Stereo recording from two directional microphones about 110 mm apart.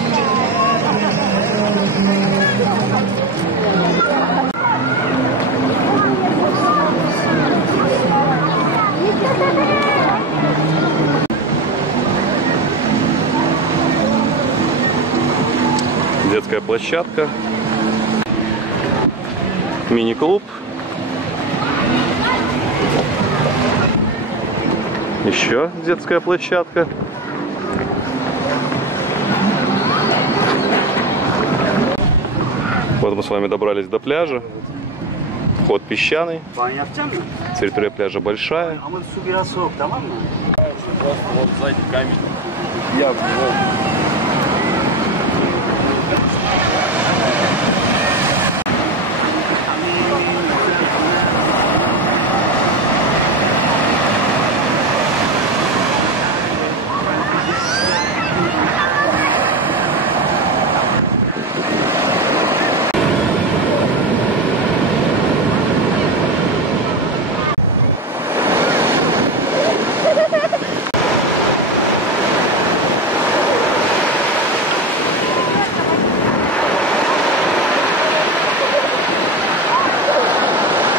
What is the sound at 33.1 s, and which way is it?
Speech, centre (ahead or behind).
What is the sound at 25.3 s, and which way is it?
Speech, 10° left (ahead or behind).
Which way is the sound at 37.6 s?
Centre (ahead or behind).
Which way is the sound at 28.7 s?
20° left (ahead or behind).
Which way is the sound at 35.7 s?
Centre (ahead or behind).